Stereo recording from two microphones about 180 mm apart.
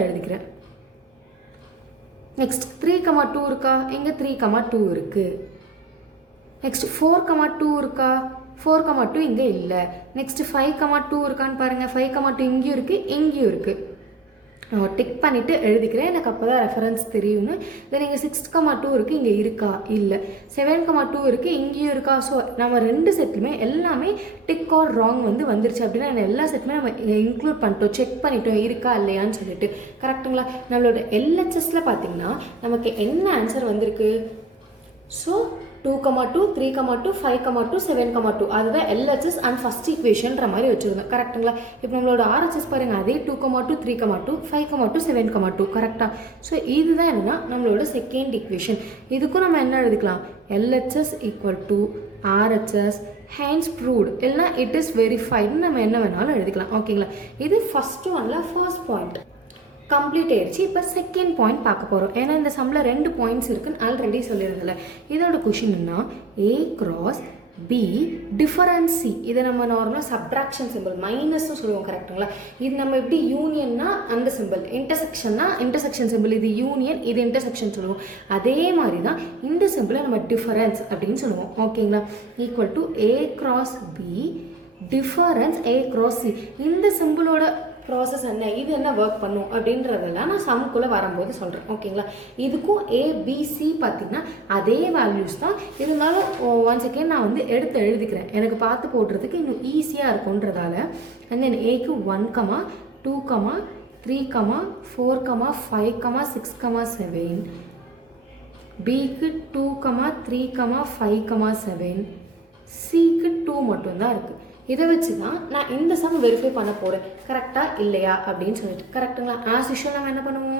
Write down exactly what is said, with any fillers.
எழுதிக்கிறேன். Next three comma two இருக்கா, இங்கே த்ரீ கமா டூ இருக்குது. நெக்ஸ்ட் ஃபோர் கமா டூ இருக்கா, ஃபோர் கமா டூ இங்கே இல்லை. நெக்ஸ்ட் ஃபைவ் கமா டூ இருக்கான்னு பாருங்கள், ஃபைவ் கமா டூ இங்கேயும் இருக்குது இங்கேயும் இருக்குது. நான் டிக் பண்ணிவிட்டு எழுதிக்கிறேன், எனக்கு அப்போ தான் ரெஃபரன்ஸ் தெரியும்னு. தென் இங்கே சிக்ஸ் கமா டூ இருக்குது, இங்கே இருக்கா இல்லை. செவன் கமா டூ இருக்குது, இங்கேயும் இருக்கா. ஸோ நம்ம ரெண்டு செட்டுமே எல்லாமே டிக் ஆர் ராங் வந்து வந்துருச்சு அப்படின்னா எல்லா செட்டுமே நம்ம இன்க்ளூட் பண்ணிட்டோம், செக் பண்ணிட்டோம் இருக்கா இல்லையான்னு சொல்லிட்டு. கரெக்டுங்களா? நம்மளோட எல்ஹெச்எஸில் பார்த்தீங்கன்னா நமக்கு என்ன ஆன்சர் வந்திருக்கு? So two comma two, three comma two, five comma two, seven comma two, அதுதான் எல்ஹெச்எஸ் அண்ட் ஃபஸ்ட் ஈக்குவேஷன்ற மாதிரி வச்சுருந்தோம். கரெக்டுங்களா? இப்போ நம்மளோட ஆர்ஹெச்எஸ் பாருங்கள், அதே two comma two, three comma two, five comma two, seven comma two. கரெக்டாக? ஸோ இதுதான் என்னன்னா நம்மளோட செகண்ட் ஈக்குவேஷன். இதுக்கும் நம்ம என்ன எழுதிக்கலாம்? LHS equal to RHS hands proved இல்லைனா இட் இஸ் வெரிஃபைடுன்னு நம்ம என்ன வேணாலும் எழுதிக்கலாம். ஓகேங்களா? இது ஃபஸ்ட்டு ஒன்ல ஃபர்ஸ்ட் பாயிண்ட் கம்ப்ளீட் ஆயிடுச்சு. இப்போ செகண்ட் பாயிண்ட் பார்க்க போகிறோம். ஏன்னா இந்த சம்மில் ரெண்டு பாயிண்ட்ஸ் இருக்குன்னு ஆல்ரெடி சொல்லியிருந்தல. இதோட கொஷின்னா A cross B difference C. இதை நம்ம நார்மலாக சப்ட்ராக்ஷன் சிம்பிள் மைனஸ்ன்னு சொல்லுவோம். கரெக்டுங்களா? இது நம்ம எப்படி யூனியன்னா அந்த சிம்பிள், இன்டர்செக்ஷன்னா இன்டர்செக்ஷன் சிம்பிள், இது யூனியன் இது இன்டர்செக்ஷன் சொல்லுவோம். அதே மாதிரி தான் இந்த சிம்பிளை நம்ம டிஃபரன்ஸ் அப்படின்னு சொல்லுவோம். ஓகேங்களா? Equal to A cross B difference A cross C. இந்த சிம்பிளோட ப்ராசஸ் என்ன, இது என்ன ஒர்க் பண்ணும் அப்படின்றதெல்லாம் நான் சம்குள்ளே வரும்போது சொல்கிறேன். ஓகேங்களா? இதுக்கும் ஏபிசி பார்த்தீங்கன்னா அதே வேல்யூஸ் தான் இருந்தாலும் ஒன் செகண்ட் நான் வந்து எடுத்து எழுதிக்கிறேன், எனக்கு பார்த்து போடுறதுக்கு இன்னும் ஈஸியாக இருக்குன்றதால. அண்ட் தென் ஏக்கு one comma two comma three comma four comma five comma six comma seven, பிக்கு two comma three comma five comma seven, சிக்கு டூ மட்டும்தான் இருக்குது. இதை வச்சு தான் நான் இந்த சம் வெரிஃபை பண்ண போகிறேன் கரெக்டாக இல்லையா அப்படின்னு சொல்லிட்டு. கரெக்டுங்களா? ஆஸ் யூஷுவல் நம்ம என்ன பண்ணுவோம்,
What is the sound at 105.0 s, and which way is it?
A woman's voice, 55° right (ahead or behind).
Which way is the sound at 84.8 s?
65° right (ahead or behind).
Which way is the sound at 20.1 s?
55° right (ahead or behind).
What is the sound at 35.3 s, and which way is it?
A woman's voice, 40° right (ahead or behind).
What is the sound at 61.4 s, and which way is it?
A woman's voice, 65° right (ahead or behind).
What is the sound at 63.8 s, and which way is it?
A woman's voice, 50° right (ahead or behind).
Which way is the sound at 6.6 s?
60° right (ahead or behind).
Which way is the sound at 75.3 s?
50° right (ahead or behind).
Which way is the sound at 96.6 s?
55° right (ahead or behind).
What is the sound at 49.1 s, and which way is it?
A woman's voice, 60° right (ahead or behind).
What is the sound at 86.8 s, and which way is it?
A woman's voice, 65° right (ahead or behind).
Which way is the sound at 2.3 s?
60° right (ahead or behind).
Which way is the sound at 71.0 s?
40° right (ahead or behind).